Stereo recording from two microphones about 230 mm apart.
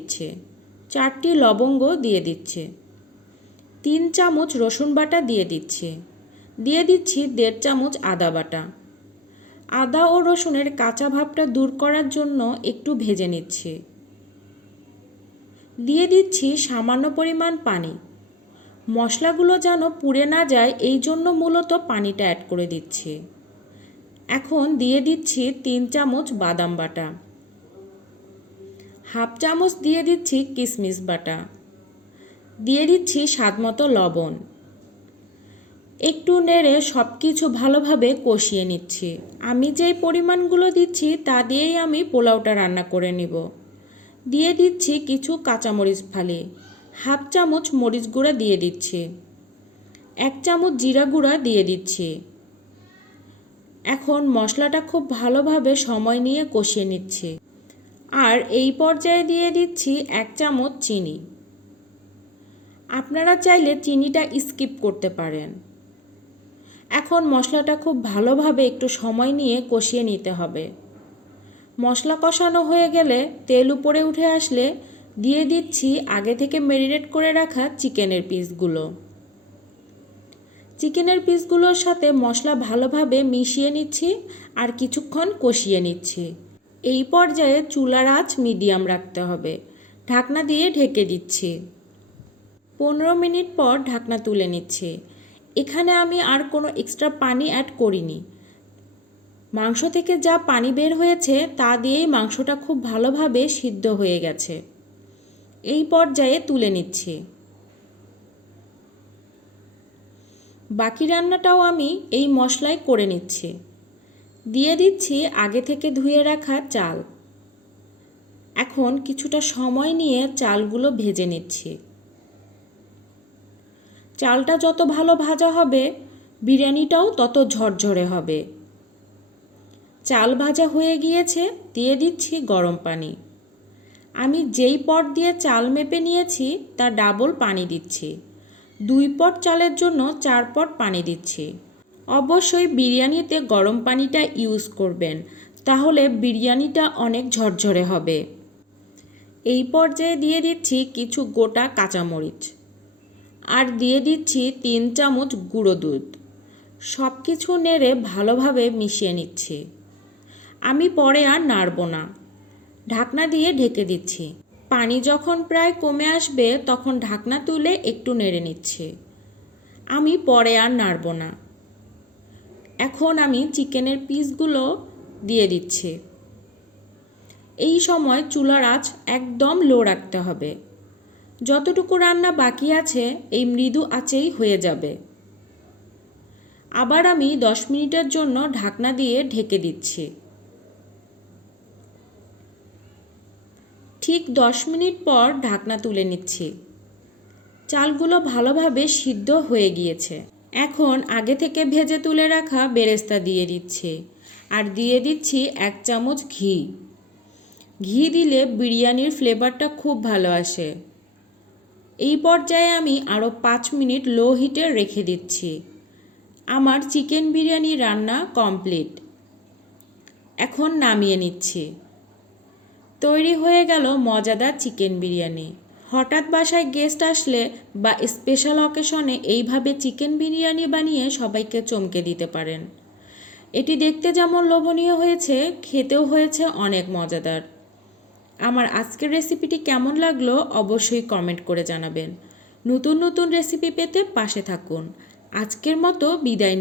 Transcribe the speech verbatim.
দিচ্ছে, চারটি লবঙ্গ দিয়ে দিচ্ছে, তিন চামচ রসুন বাটা দিয়ে দিচ্ছে, দিয়ে দিচ্ছি দেড় চামচ আদা বাটা। আদা ও রসুনের কাঁচা ভাবটা দূর করার জন্য একটু ভেজে নিচ্ছি। দিয়ে দিচ্ছি সামান্য পরিমাণ পানি। মশলাগুলো যেন পুড়ে না যায় এই জন্য মূলত পানিটা অ্যাড করে দিচ্ছি। এখন দিয়ে দিচ্ছি তিন চামচ বাদাম বাটা, হাফ চামচ দিয়ে দিচ্ছি কিশমিশ বাটা, দিয়ে দিচ্ছি স্বাদমতো লবণ। একটু নেড়ে সব কিছু ভালোভাবে কষিয়ে নিচ্ছি। আমি যেই পরিমাণগুলো দিচ্ছি তা দিয়েই আমি পোলাওটা রান্না করে নিব। দিয়ে দিচ্ছি কিছু কাঁচামরিচ ফালি, হাফ চামচ মরিচ গুঁড়া দিয়ে দিচ্ছি, এক চামচ জিরা গুঁড়া দিয়ে দিচ্ছি। এখন মশলাটা খুব ভালোভাবে সময় নিয়ে কষিয়ে নিচ্ছি। আর এই পর্যায়ে দিয়ে দিচ্ছি এক চামচ চিনি। আপনারা চাইলে চিনিটা স্কিপ করতে পারেন। এখন মশলাটা খুব ভালোভাবে একটু সময় নিয়ে কষিয়ে নিতে হবে। মশলা কষানো হয়ে গেলে তেল উপরে উঠে আসলে দিয়ে দিচ্ছি আগে থেকে ম্যারিনেট করে রাখা চিকেনের পিসগুলো। চিকেনের পিসগুলোর সাথে মশলা ভালোভাবে মিশিয়ে নিচ্ছি আর কিছুক্ষণ কষিয়ে নিচ্ছি। এই পর্যায়ে চুলার আঁচ মিডিয়াম রাখতে হবে। ঢাকনা দিয়ে ঢেকে দিচ্ছি। পনেরো মিনিট পর ঢাকনা তুলে নিচ্ছি। এখানে আমি আর কোনো এক্সট্রা পানি অ্যাড করিনি। মাংস থেকে যা পানি বের হয়েছে তা দিয়েই মাংসটা খুব ভালোভাবে সিদ্ধ হয়ে গেছে। এই পর্যায়ে তুলে নিচ্ছি। বাকি রান্নাটাও আমি এই মশলায় করে নিচ্ছি। দিয়ে দিচ্ছি আগে থেকে ধুয়ে রাখা চাল। এখন কিছুটা সময় নিয়ে চালগুলো ভেজে নিচ্ছি। চালটা যত ভালো ভাজা হবে বিরিয়ানিটাও তত ঝরঝরে হবে। চাল ভাজা হয়ে গিয়েছে, দিয়ে দিচ্ছি গরম পানি। আমি যেই পট দিয়ে চাল মেপে নিয়েছি তার ডাবল পানি দিচ্ছি। দুই পট চালের জন্য চার পট পানি দিচ্ছি। অবশ্যই বিরিয়ানিতে গরম পানিটা ইউজ করবেন, তাহলে বিরিয়ানিটা অনেক ঝরঝরে হবে। এই পর্যায়ে দিয়ে দিচ্ছি কিছু গোটা কাঁচামরিচ আর দিয়ে দিচ্ছি তিন চামচ গুঁড়ো দুধ। সব কিছু নেড়ে ভালোভাবে মিশিয়ে নিচ্ছি। আমি পরে আর নাড়ব না, ঢাকনা দিয়ে ঢেকে দিচ্ছি। পানি যখন প্রায় কমে আসবে তখন ঢাকনা তুলে একটু নেড়ে নিচ্ছি। আমি পরে আর নাড়ব না। এখন আমি চিকেনের পিসগুলো দিয়ে দিচ্ছি। এই সময় চুলার আঁচ একদম লো রাখতে হবে। যতটুকু রান্না বাকি আছে এই মৃদু আঁচেই হয়ে যাবে। আবার আমি দশ মিনিটের জন্য ঢাকনা দিয়ে ঢেকে দিচ্ছি। ঠিক দশ মিনিট পর ঢাকনা তুলে নিচ্ছি। চালগুলো ভালোভাবে সিদ্ধ হয়ে গিয়েছে। এখন আগে থেকে ভেজে তুলে রাখা বেরেস্তা দিয়ে দিচ্ছি আর দিয়ে দিচ্ছি এক চামচ ঘি। ঘি দিলে বিরিয়ানির ফ্লেভারটা খুব ভালো আসে। এই পর্যায়ে আমি আরও পাঁচ মিনিট লো হিটে রেখে দিচ্ছি। আমার চিকেন বিরিয়ানি রান্না কমপ্লিট। এখন নামিয়ে নিচ্ছি। তৈরি হয়ে গেল মজাদার চিকেন বিরিয়ানি। হঠাৎ বাসায় গেস্ট আসলে বা স্পেশাল অকেশনে এইভাবে চিকেন বিরিয়ানি বানিয়ে সবাইকে চমকে দিতে পারেন। এটি দেখতে যেমন লোভনীয় হয়েছে, খেতেও হয়েছে অনেক মজাদার। আমার আজকের রেসিপিটি কেমন লাগলো অবশ্যই কমেন্ট করে জানাবেন। নতুন নতুন রেসিপি পেতে পাশে থাকুন। আজকের মতো বিদায়।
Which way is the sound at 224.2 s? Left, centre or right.
Left.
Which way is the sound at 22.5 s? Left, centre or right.
Left.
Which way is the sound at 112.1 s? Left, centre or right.
Left.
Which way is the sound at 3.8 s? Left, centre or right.
Left.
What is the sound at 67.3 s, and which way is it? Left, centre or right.
Speech, left.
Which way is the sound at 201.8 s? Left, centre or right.
Left.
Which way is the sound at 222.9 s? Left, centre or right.
Left.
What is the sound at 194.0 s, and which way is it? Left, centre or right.
A woman's voice, left.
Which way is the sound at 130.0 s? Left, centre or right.
Left.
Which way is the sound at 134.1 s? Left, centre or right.
Left.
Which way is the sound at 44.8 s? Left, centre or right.
Left.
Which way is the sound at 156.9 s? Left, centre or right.
Left.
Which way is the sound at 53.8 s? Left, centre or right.
Left.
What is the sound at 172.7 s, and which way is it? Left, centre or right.
A woman's voice, left.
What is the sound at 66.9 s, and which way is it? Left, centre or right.
A woman's voice, left.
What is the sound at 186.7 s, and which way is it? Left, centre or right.
A woman's voice, left.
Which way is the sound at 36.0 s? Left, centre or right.
Left.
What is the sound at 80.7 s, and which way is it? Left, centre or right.
Speech, left.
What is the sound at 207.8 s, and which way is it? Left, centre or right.
A woman's voice, left.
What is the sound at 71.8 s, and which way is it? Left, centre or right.
Speech, left.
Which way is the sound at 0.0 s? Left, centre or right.
Left.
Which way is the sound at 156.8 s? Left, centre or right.
Left.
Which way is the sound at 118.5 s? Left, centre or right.
Left.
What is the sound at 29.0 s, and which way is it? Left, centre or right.
A woman's voice, left.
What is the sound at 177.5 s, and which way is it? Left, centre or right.
A woman's voice, left.